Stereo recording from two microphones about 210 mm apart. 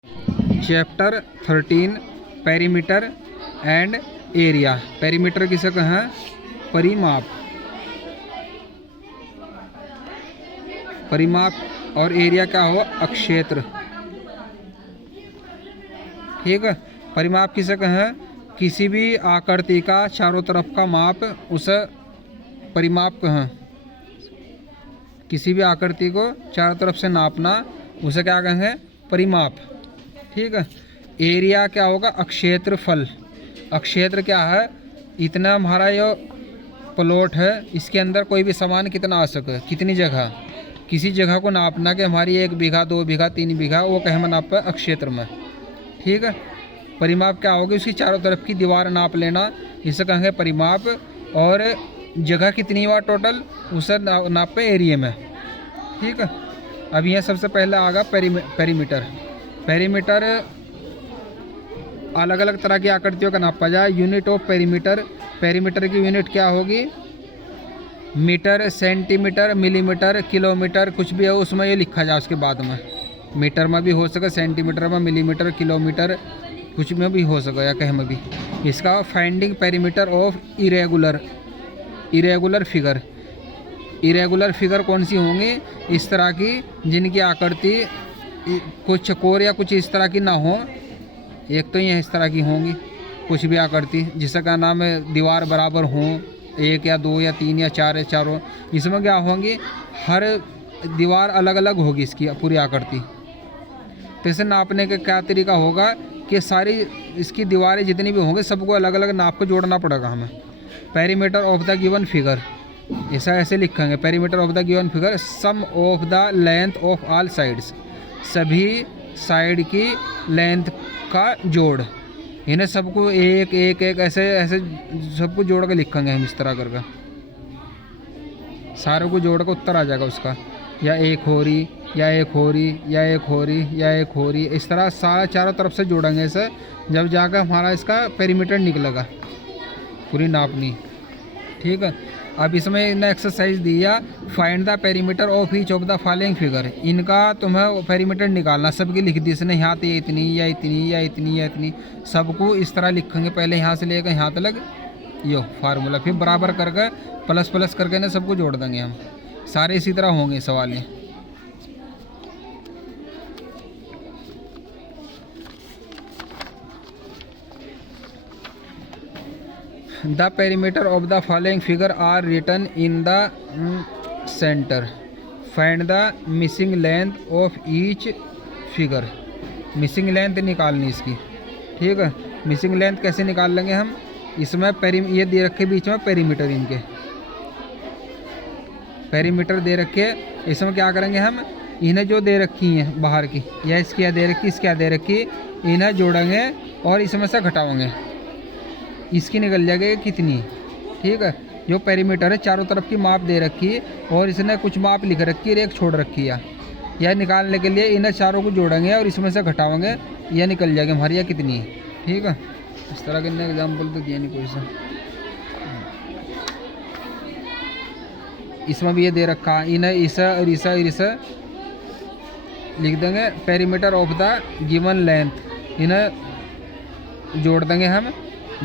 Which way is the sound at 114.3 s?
60° left (ahead or behind).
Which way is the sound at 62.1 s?
60° left (ahead or behind).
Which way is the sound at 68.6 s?
60° left (ahead or behind).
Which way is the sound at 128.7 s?
60° left (ahead or behind).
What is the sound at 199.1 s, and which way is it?
A man's voice, 50° left (ahead or behind).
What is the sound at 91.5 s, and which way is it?
Speech, 60° left (ahead or behind).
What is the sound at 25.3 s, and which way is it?
Speech, 60° left (ahead or behind).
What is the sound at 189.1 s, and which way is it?
A man's voice, 55° left (ahead or behind).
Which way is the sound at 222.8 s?
55° left (ahead or behind).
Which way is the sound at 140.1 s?
60° left (ahead or behind).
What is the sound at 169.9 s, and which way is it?
A man's voice, 60° left (ahead or behind).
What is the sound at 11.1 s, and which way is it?
Speech, 60° left (ahead or behind).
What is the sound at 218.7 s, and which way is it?
A man's voice, 50° left (ahead or behind).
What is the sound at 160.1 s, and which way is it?
Speech, 60° left (ahead or behind).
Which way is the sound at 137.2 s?
60° left (ahead or behind).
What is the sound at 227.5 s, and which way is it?
A man's voice, 55° left (ahead or behind).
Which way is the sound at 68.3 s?
60° left (ahead or behind).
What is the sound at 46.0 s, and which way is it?
A man's voice, 60° left (ahead or behind).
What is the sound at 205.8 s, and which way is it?
A man's voice, 50° left (ahead or behind).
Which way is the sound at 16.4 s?
60° left (ahead or behind).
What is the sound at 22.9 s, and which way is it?
Speech, 60° left (ahead or behind).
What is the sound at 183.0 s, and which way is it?
A man's voice, 60° left (ahead or behind).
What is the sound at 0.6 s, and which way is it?
Speech, 60° left (ahead or behind).